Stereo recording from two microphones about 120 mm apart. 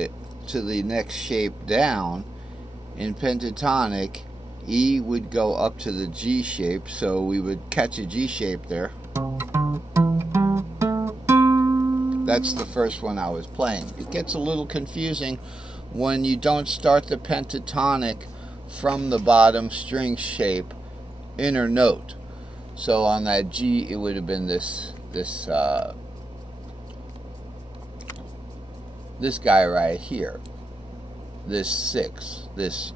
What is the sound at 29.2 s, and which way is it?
Speech, 10° right (ahead or behind).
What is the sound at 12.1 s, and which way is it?
Speech, 10° right (ahead or behind).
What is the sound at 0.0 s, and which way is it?
Speech, 5° right (ahead or behind).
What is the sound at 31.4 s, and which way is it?
Speech, 10° right (ahead or behind).